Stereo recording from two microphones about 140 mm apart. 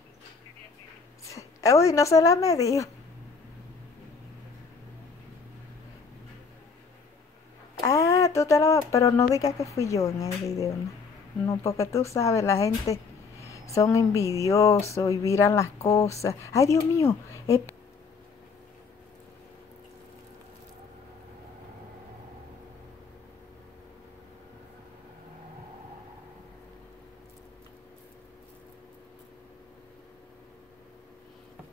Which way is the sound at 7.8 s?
25° left (ahead or behind).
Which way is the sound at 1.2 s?
25° left (ahead or behind).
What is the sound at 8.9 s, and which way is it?
Speech, 20° left (ahead or behind).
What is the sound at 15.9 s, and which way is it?
Speech, 20° left (ahead or behind).